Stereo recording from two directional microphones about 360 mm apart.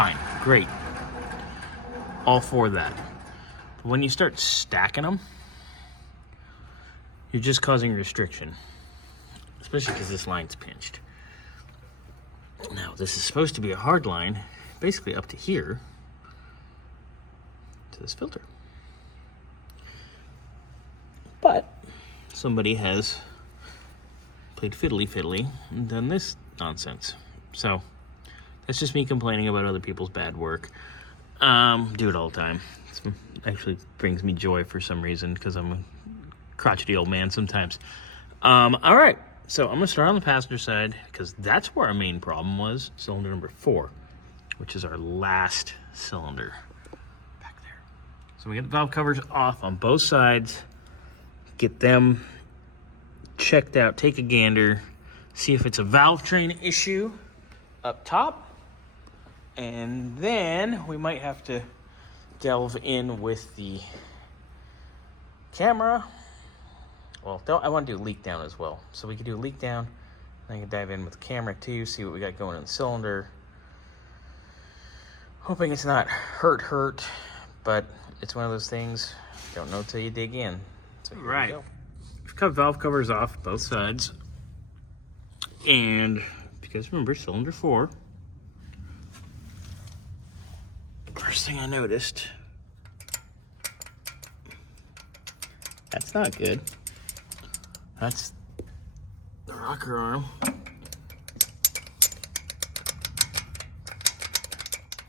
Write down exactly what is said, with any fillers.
Fine, great. All for that. But when you start stacking them, you're just causing restriction, especially because this line's pinched. Now, this is supposed to be a hard line, basically up to here, to this filter. But somebody has played fiddly fiddly and done this nonsense. So that's just me complaining about other people's bad work. Um, do it all the time. It actually brings me joy for some reason because I'm a crotchety old man sometimes. Um, all right, so I'm gonna start on the passenger side because that's where our main problem was. Cylinder number four, which is our last cylinder back there. So we get the valve covers off on both sides, get them checked out, take a gander, see if it's a valve train issue up top, and then we might have to delve in with the camera. Well, I want to do leak down as well. So we could do leak down, and I can dive in with the camera too, see what we got going in the cylinder. Hoping it's not hurt hurt, but it's one of those things, don't know till you dig in. So here right. we go. We've cut valve covers off both sides. And because remember, cylinder four, first thing I noticed, that's not good. That's the rocker arm.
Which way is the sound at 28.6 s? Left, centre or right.
Centre.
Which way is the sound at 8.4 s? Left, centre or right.
Centre.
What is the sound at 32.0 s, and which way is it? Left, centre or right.
Speech, left.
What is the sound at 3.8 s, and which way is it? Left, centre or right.
Speech, left.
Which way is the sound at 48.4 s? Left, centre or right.
Centre.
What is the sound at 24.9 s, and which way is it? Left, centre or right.
Speech, left.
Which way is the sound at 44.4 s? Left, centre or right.
Left.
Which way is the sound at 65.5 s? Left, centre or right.
Centre.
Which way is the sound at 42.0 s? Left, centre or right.
Left.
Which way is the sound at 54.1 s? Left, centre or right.
Left.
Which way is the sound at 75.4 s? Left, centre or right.
Centre.